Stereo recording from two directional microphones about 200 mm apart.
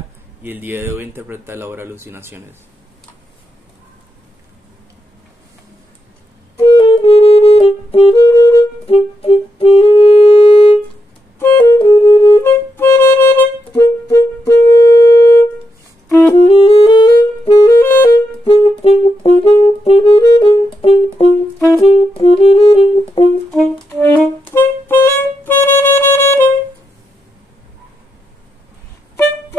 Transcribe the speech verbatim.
y el día de hoy interpreta la obra Alucinaciones.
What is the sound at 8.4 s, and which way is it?
Music, 20° left (ahead or behind).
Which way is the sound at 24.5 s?
10° left (ahead or behind).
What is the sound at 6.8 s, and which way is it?
Saxophone, 25° left (ahead or behind).